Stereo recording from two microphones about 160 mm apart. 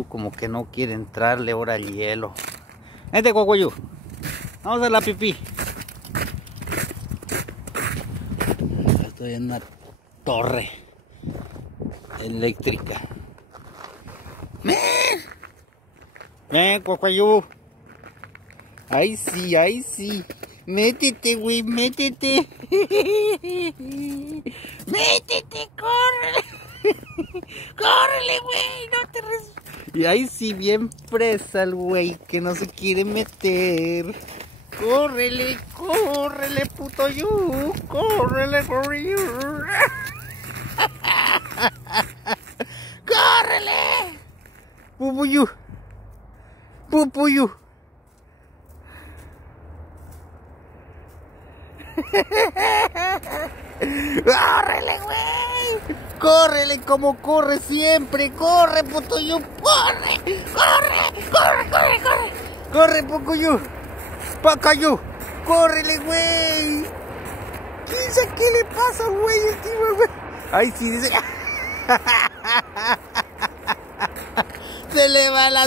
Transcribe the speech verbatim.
Como que no quiere entrarle ahora al hielo. Vente, Cuacuayu. Vamos a la pipí. Estoy en una torre eléctrica. ¡Ven! Ven, Cuacuayu. Ay sí, ay sí. Métete, güey, métete. Métete, córrele. Córrele, güey, no te res... Y ahí sí, bien presa el güey que no se quiere meter. Córrele, córrele, puto yu. Córrele, córrele. Córrele. Pupuyu. Pupuyu. ¡Córrele, güey! ¡Córrele como corre siempre! ¡Corre, Putuyu! ¡Corre! ¡Corre! ¡Corre, corre, corre! ¡Corre, Pucuyu! ¡Pacayu! ¡Córrele, güey! ¿Quién sabe qué le pasa, güey? El tío, güey. ¡Ay, sí! Dice... Se le va la...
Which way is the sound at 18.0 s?
90° right.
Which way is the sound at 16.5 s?
50° left (ahead or behind).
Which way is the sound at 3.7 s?
90° right.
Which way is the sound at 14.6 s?
90° left.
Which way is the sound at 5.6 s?
90° right.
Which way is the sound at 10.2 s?
50° left (ahead or behind).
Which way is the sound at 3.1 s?
30° left (ahead or behind).